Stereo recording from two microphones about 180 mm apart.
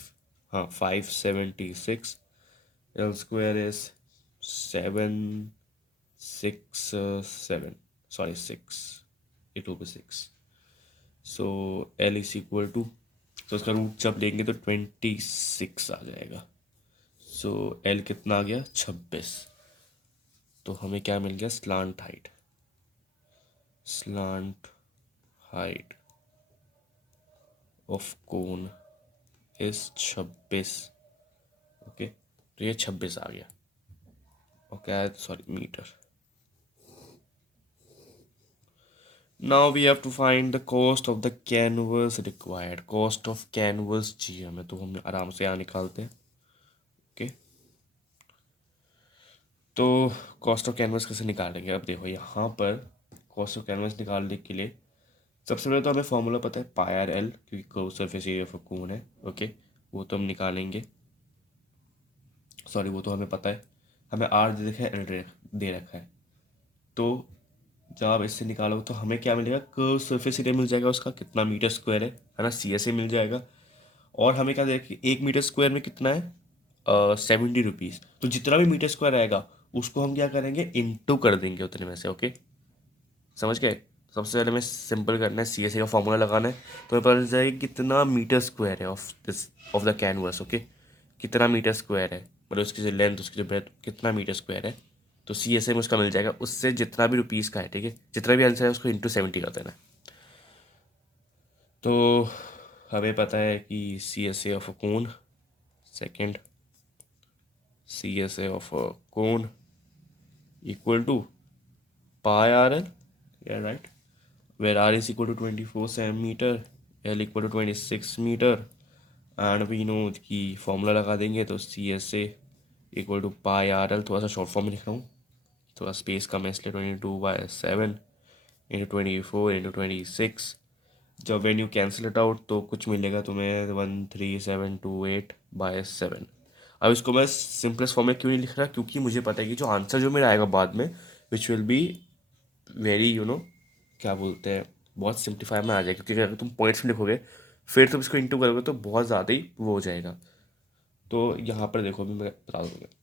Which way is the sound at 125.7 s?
30° left (ahead or behind).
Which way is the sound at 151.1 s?
40° left (ahead or behind).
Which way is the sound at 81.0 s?
30° left (ahead or behind).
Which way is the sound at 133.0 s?
40° left (ahead or behind).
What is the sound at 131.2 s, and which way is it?
Speech, 40° left (ahead or behind).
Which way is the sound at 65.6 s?
45° left (ahead or behind).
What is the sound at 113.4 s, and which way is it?
Speech, 45° left (ahead or behind).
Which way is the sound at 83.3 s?
20° left (ahead or behind).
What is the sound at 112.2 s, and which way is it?
Speech, 30° left (ahead or behind).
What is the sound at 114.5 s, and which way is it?
Speech, 35° left (ahead or behind).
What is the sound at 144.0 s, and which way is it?
Speech, 45° left (ahead or behind).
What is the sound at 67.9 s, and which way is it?
Speech, 45° left (ahead or behind).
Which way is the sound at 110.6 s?
30° left (ahead or behind).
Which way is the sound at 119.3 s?
45° left (ahead or behind).